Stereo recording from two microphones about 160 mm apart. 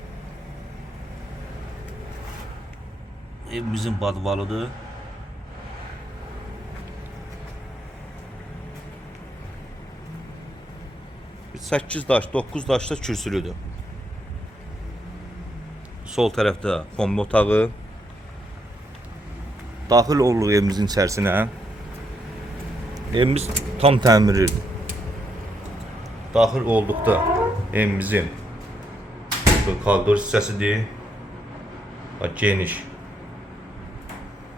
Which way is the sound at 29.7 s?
10° right (ahead or behind).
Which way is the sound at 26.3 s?
5° right (ahead or behind).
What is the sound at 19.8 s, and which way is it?
Speech, 20° right (ahead or behind).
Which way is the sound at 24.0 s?
25° right (ahead or behind).